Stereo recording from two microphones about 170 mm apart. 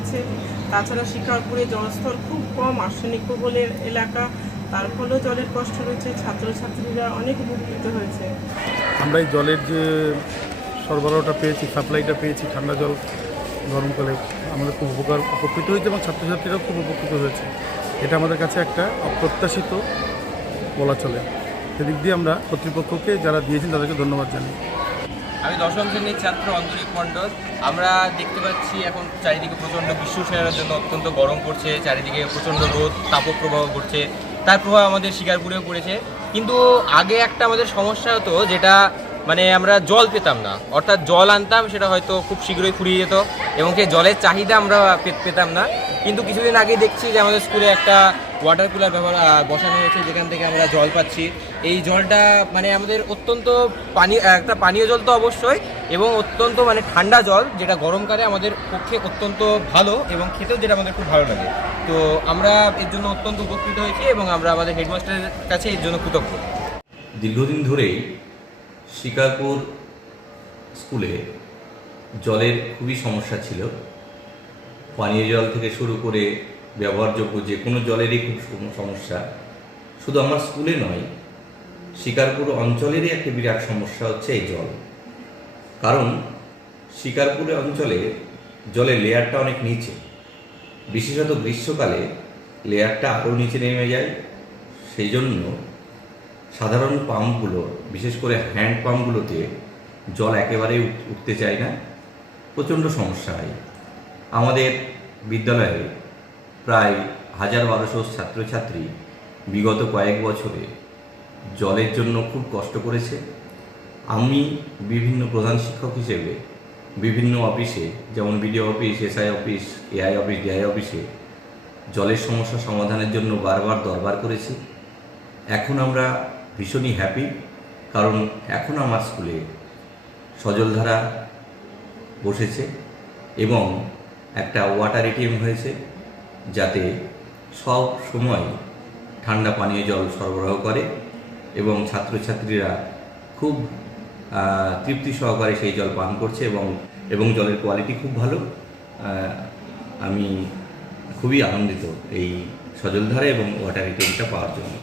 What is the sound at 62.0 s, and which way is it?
Speech, 35° left (ahead or behind).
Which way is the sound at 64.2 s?
5° left (ahead or behind).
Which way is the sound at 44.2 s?
5° right (ahead or behind).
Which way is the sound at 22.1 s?
10° left (ahead or behind).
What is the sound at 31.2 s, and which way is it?
A man's voice, centre (ahead or behind).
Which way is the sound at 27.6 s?
Centre (ahead or behind).